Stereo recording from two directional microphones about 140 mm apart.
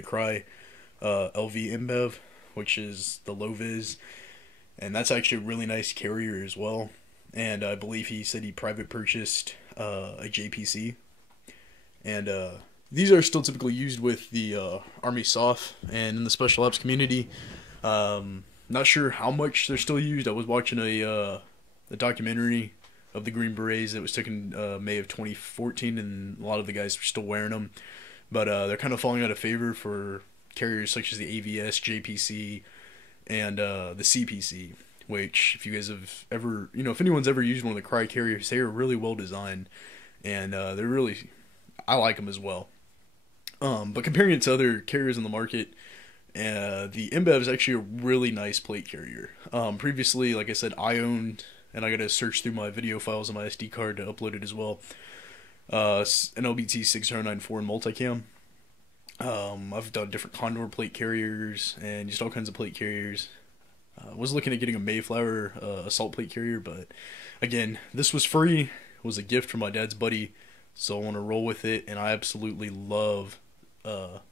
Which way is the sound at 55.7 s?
15° left (ahead or behind).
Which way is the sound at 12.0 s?
25° left (ahead or behind).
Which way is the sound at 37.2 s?
15° left (ahead or behind).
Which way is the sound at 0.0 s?
15° left (ahead or behind).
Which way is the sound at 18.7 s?
15° left (ahead or behind).